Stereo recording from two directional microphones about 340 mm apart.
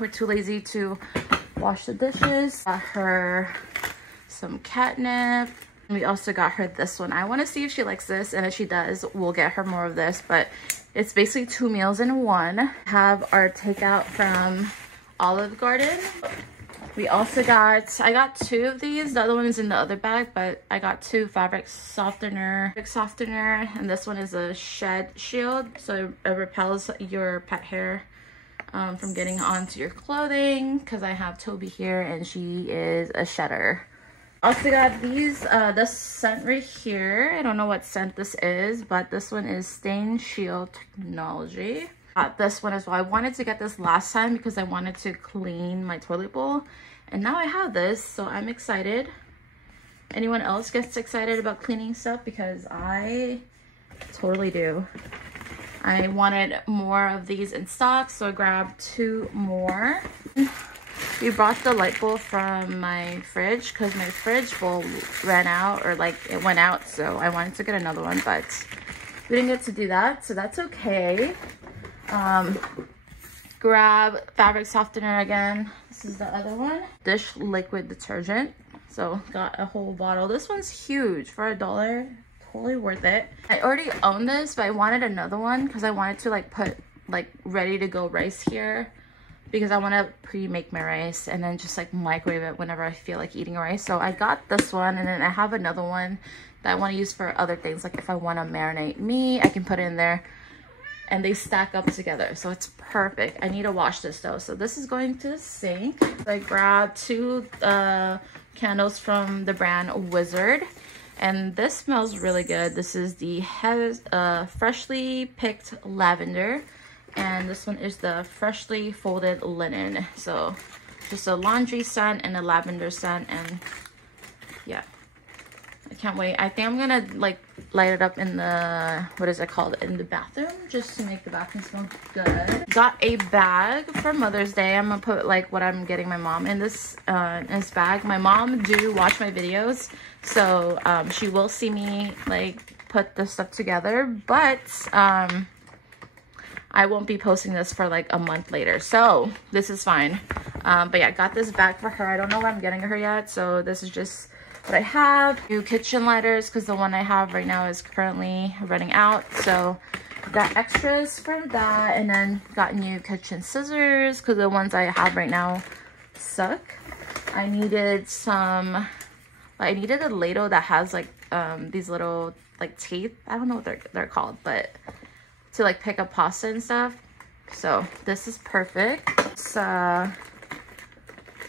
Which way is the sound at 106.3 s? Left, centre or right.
Centre.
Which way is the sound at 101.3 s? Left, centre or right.
Centre.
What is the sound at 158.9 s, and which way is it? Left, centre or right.
Speech, centre.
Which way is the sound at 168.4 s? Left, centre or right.
Centre.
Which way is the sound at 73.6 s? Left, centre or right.
Right.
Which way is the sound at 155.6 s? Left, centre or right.
Centre.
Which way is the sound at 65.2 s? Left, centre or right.
Centre.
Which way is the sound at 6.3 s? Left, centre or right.
Centre.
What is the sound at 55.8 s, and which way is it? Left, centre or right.
Speech, right.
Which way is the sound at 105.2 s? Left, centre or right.
Right.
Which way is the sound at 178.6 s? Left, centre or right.
Centre.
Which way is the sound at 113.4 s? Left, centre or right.
Centre.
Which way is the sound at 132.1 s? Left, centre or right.
Right.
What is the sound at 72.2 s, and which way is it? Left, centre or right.
Speech, centre.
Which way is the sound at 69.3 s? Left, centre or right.
Centre.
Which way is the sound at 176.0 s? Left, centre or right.
Centre.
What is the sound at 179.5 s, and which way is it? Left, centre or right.
Speech, centre.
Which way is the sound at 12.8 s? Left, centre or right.
Right.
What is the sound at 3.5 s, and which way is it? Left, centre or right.
Speech, centre.